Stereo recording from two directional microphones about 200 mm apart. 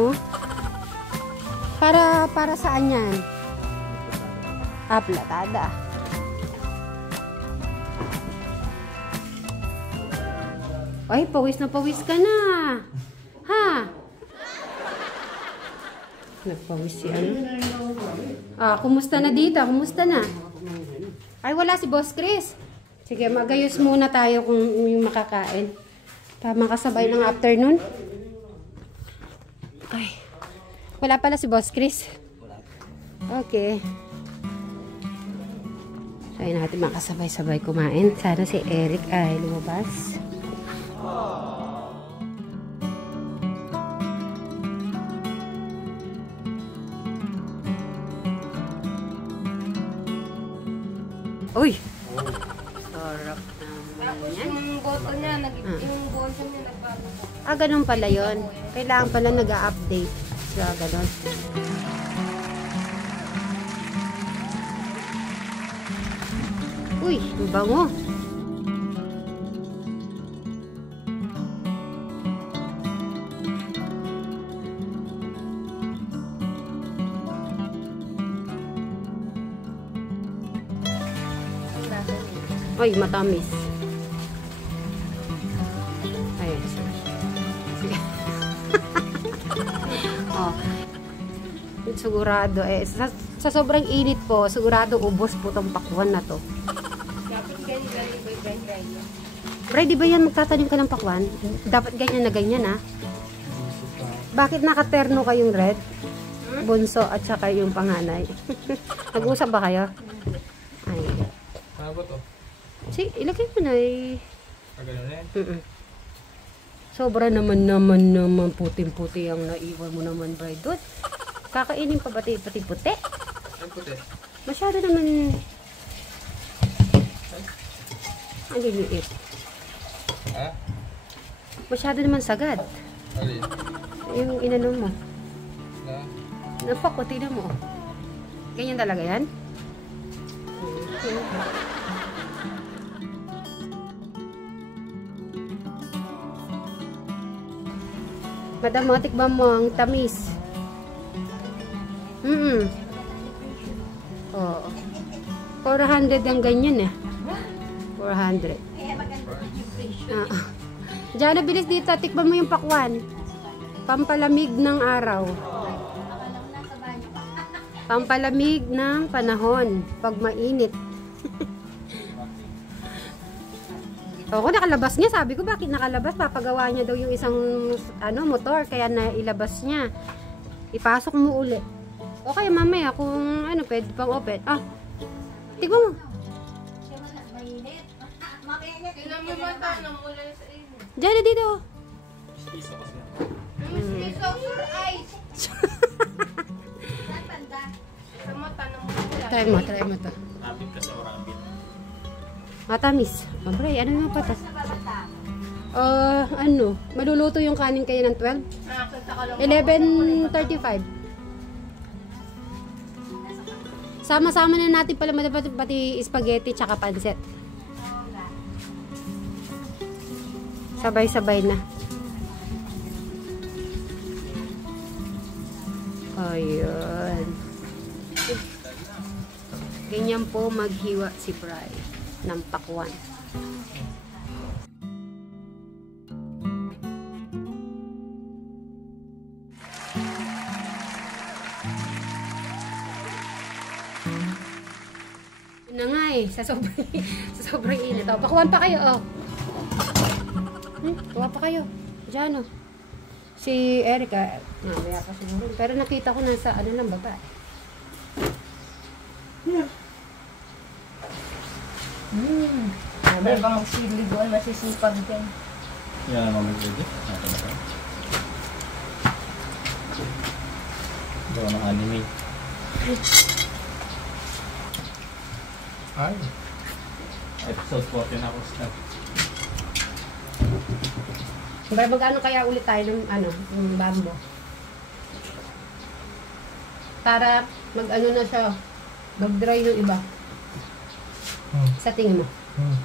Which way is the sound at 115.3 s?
Centre (ahead or behind).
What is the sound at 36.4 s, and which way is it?
A woman's voice, 5° left (ahead or behind).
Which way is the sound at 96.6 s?
Centre (ahead or behind).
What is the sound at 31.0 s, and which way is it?
A woman's voice, 20° left (ahead or behind).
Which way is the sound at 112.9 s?
Centre (ahead or behind).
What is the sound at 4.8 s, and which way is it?
Speech, 10° left (ahead or behind).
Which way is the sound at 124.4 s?
10° left (ahead or behind).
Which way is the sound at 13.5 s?
5° left (ahead or behind).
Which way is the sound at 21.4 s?
15° left (ahead or behind).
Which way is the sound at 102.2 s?
Centre (ahead or behind).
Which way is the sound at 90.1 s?
5° right (ahead or behind).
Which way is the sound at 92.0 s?
5° left (ahead or behind).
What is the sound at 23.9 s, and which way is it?
A woman's voice, 25° left (ahead or behind).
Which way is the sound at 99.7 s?
10° left (ahead or behind).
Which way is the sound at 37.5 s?
Centre (ahead or behind).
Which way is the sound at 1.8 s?
30° left (ahead or behind).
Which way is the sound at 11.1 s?
10° left (ahead or behind).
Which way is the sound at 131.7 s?
10° left (ahead or behind).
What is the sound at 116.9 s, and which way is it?
Speech, 5° left (ahead or behind).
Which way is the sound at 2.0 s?
15° left (ahead or behind).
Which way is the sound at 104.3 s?
15° right (ahead or behind).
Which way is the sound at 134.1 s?
10° left (ahead or behind).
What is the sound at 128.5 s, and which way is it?
Speech, 10° left (ahead or behind).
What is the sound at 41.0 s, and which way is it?
Music, centre (ahead or behind).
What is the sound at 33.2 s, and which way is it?
A woman's voice, 15° left (ahead or behind).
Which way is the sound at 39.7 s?
10° right (ahead or behind).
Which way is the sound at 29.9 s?
30° left (ahead or behind).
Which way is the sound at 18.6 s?
25° left (ahead or behind).